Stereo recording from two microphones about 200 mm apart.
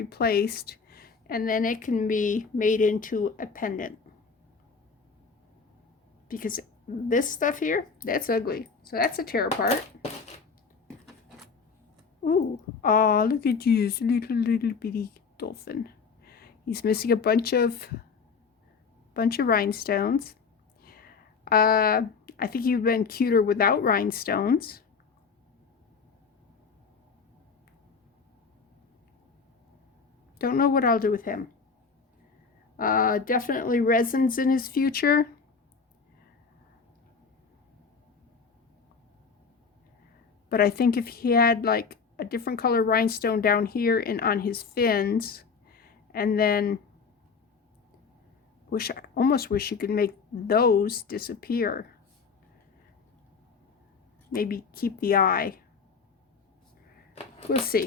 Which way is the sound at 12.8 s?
45° left (ahead or behind).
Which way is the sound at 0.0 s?
50° left (ahead or behind).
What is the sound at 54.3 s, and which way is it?
Speech, 50° left (ahead or behind).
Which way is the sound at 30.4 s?
45° left (ahead or behind).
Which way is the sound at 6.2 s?
45° left (ahead or behind).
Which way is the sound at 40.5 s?
50° left (ahead or behind).